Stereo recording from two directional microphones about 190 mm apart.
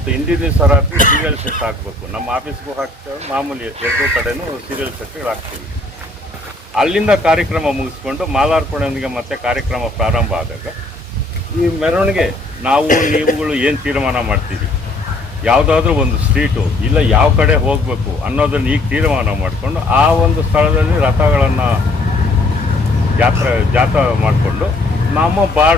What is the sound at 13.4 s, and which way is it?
A man's voice, 5° right (ahead or behind).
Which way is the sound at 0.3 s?
5° right (ahead or behind).